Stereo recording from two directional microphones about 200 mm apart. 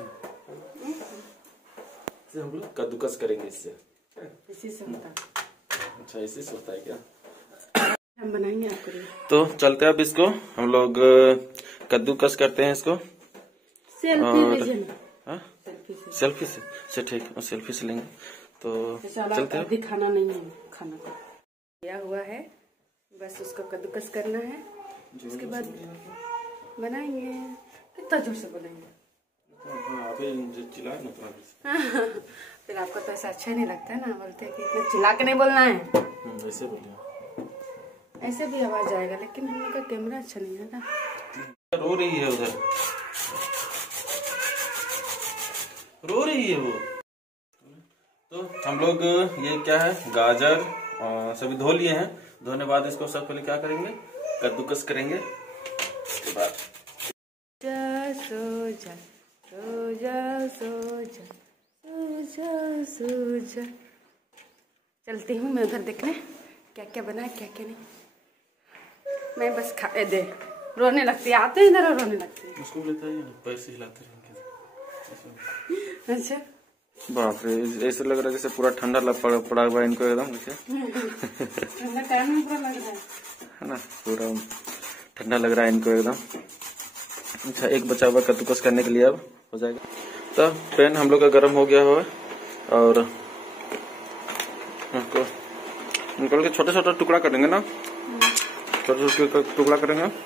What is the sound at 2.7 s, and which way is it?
Speech, centre (ahead or behind).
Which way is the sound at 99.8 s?
10° left (ahead or behind).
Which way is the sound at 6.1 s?
5° left (ahead or behind).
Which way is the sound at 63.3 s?
10° right (ahead or behind).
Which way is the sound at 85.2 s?
Centre (ahead or behind).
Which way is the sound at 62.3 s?
25° right (ahead or behind).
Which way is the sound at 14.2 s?
5° left (ahead or behind).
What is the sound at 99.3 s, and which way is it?
Speech, 5° right (ahead or behind).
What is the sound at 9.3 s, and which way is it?
Speech, 10° left (ahead or behind).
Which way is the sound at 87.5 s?
10° left (ahead or behind).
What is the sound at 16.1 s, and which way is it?
Speech, 10° left (ahead or behind).